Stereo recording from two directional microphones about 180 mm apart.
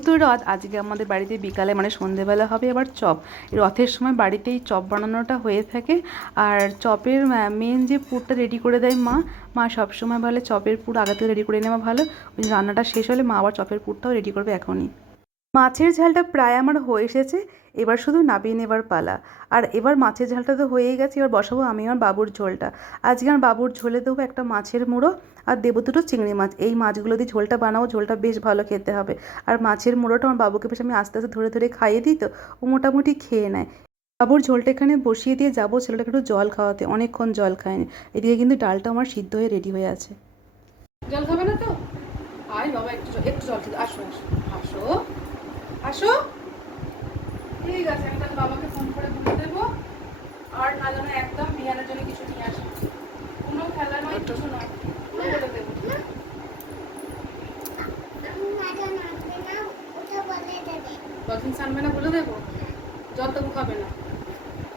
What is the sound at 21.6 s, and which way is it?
A woman's voice, 15° right (ahead or behind).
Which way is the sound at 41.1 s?
Centre (ahead or behind).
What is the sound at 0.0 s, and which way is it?
Speech, 5° right (ahead or behind).